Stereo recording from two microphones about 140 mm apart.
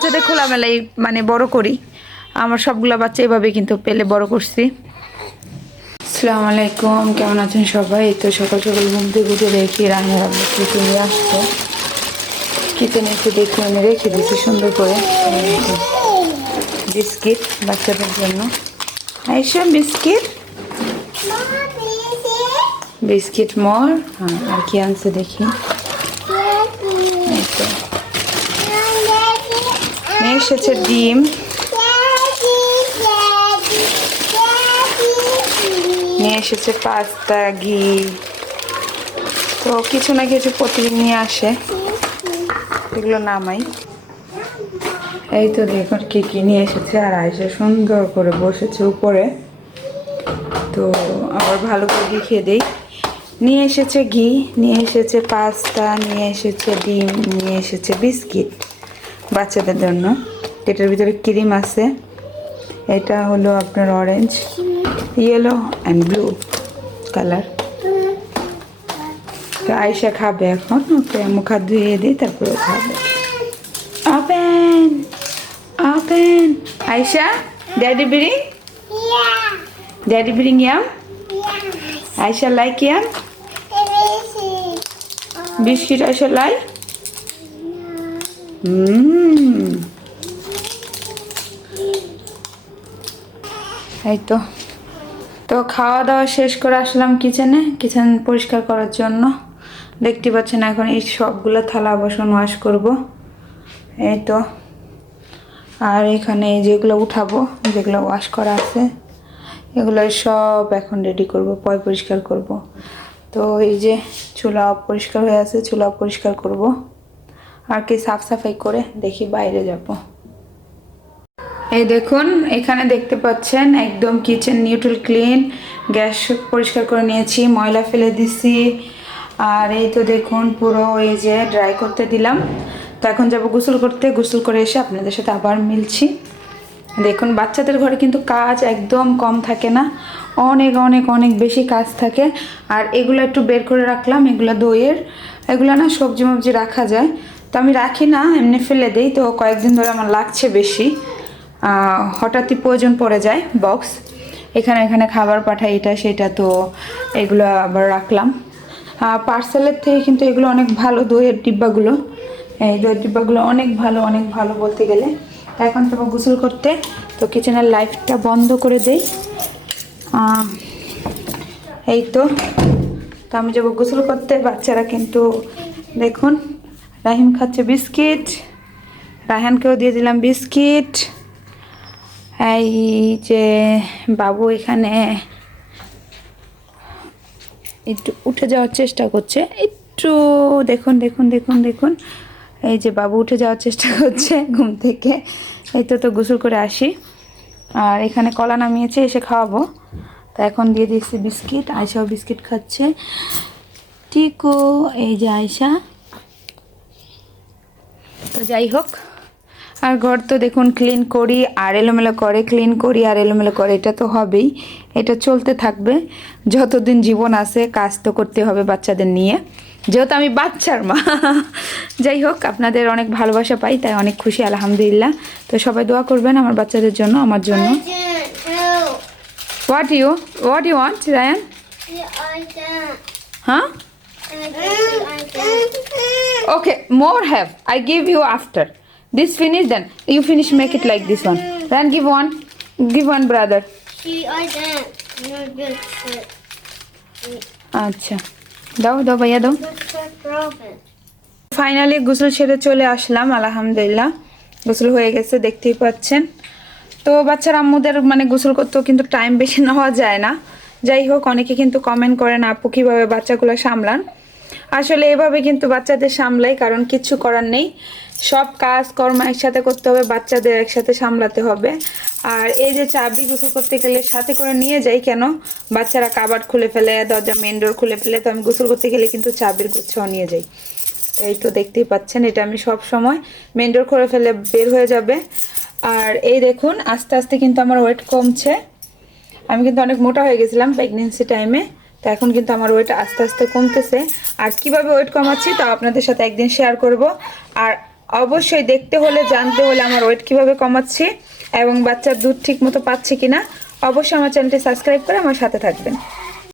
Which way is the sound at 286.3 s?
35° right (ahead or behind).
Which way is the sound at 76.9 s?
10° right (ahead or behind).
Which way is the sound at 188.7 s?
40° right (ahead or behind).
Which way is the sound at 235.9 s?
25° left (ahead or behind).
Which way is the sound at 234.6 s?
15° left (ahead or behind).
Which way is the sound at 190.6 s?
15° right (ahead or behind).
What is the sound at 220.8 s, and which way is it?
A woman's voice, centre (ahead or behind).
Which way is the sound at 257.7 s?
Centre (ahead or behind).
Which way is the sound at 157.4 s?
10° right (ahead or behind).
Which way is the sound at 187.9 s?
30° right (ahead or behind).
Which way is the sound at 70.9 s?
5° right (ahead or behind).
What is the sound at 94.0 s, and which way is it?
A woman's voice, 10° right (ahead or behind).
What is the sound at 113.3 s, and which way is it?
Speech, 15° left (ahead or behind).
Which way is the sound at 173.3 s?
5° left (ahead or behind).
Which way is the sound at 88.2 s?
10° right (ahead or behind).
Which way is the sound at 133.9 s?
Centre (ahead or behind).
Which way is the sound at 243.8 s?
5° right (ahead or behind).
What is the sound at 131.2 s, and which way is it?
A woman's voice, 15° left (ahead or behind).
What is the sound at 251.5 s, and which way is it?
A woman's voice, 15° right (ahead or behind).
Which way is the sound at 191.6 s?
15° left (ahead or behind).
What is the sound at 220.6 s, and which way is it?
A child's voice, 15° left (ahead or behind).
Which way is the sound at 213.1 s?
20° right (ahead or behind).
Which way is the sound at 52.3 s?
Centre (ahead or behind).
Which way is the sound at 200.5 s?
20° right (ahead or behind).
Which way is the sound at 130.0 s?
25° left (ahead or behind).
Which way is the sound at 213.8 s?
5° right (ahead or behind).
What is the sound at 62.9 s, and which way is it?
Speech, 10° left (ahead or behind).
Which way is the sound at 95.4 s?
Centre (ahead or behind).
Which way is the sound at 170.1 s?
15° right (ahead or behind).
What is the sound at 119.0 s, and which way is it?
A woman's voice, 10° left (ahead or behind).